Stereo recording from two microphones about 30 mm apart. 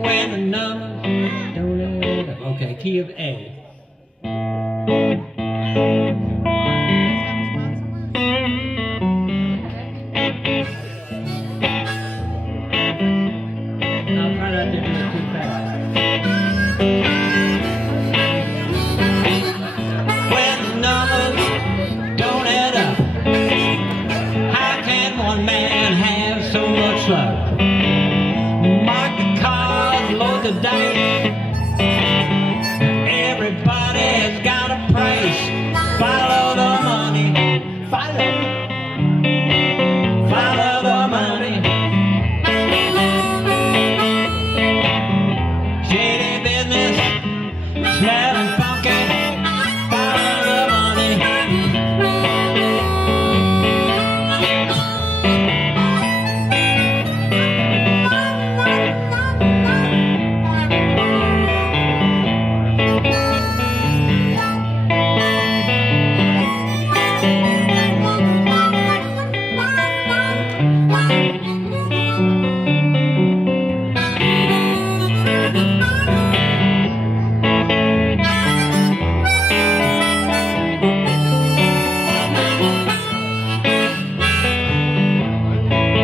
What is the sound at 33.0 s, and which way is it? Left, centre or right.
Music, left.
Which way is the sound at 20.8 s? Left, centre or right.
Right.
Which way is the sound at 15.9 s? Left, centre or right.
Centre.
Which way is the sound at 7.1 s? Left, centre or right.
Left.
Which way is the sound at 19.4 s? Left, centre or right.
Right.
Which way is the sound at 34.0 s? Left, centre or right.
Right.